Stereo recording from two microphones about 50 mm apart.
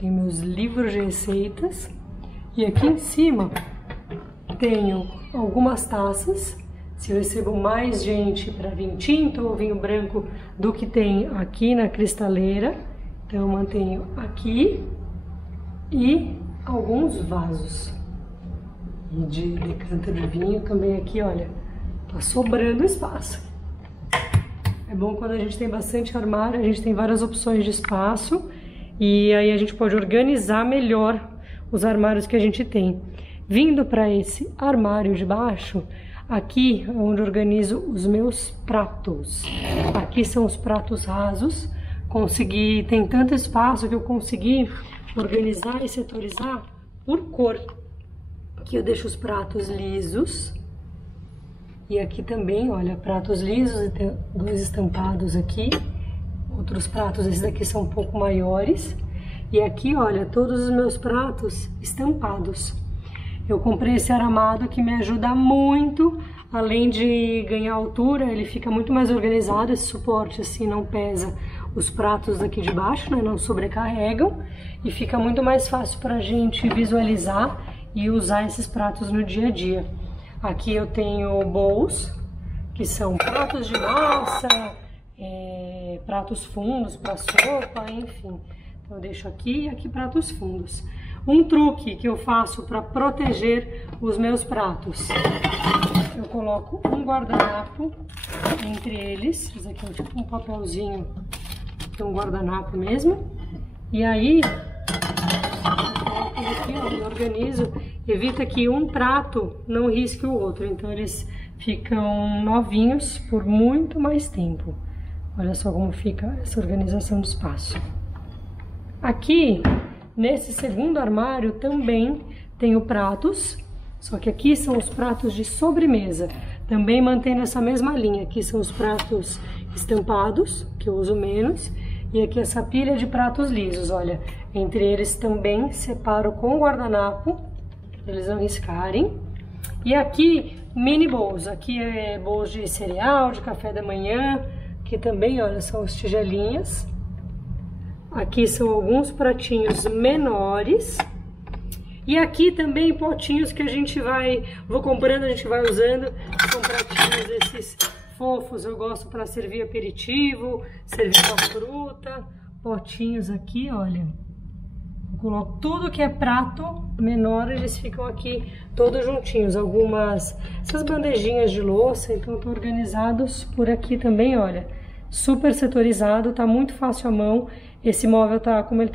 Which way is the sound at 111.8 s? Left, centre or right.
Centre.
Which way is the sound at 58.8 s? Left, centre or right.
Centre.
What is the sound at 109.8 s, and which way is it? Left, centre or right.
A woman's voice, centre.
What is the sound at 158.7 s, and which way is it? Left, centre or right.
A woman's voice, centre.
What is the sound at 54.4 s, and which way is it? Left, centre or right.
Speech, left.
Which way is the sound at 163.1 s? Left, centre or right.
Centre.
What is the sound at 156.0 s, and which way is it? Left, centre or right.
Speech, centre.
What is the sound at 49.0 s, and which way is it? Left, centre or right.
A woman's voice, centre.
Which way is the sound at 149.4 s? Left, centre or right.
Centre.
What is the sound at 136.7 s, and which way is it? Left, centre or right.
A woman's voice, centre.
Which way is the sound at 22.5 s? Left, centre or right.
Centre.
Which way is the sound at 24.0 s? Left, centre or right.
Centre.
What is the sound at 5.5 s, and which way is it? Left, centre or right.
A woman's voice, centre.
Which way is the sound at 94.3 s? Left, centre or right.
Centre.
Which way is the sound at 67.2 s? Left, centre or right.
Centre.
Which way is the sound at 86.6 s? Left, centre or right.
Centre.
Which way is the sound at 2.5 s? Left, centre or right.
Centre.